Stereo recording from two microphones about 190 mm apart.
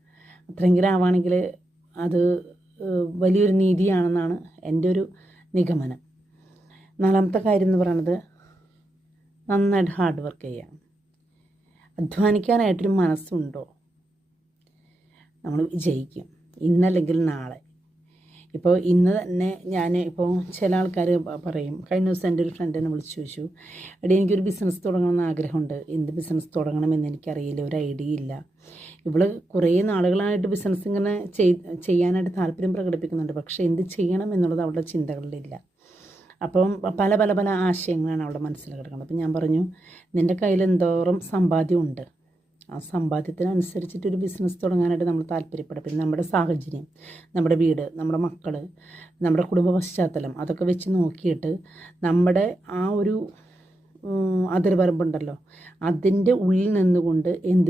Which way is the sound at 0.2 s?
10° left (ahead or behind).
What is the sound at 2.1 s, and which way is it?
Speech, 10° left (ahead or behind).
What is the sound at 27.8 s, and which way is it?
Speech, 40° right (ahead or behind).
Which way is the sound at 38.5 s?
10° left (ahead or behind).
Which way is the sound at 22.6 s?
10° left (ahead or behind).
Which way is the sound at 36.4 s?
5° left (ahead or behind).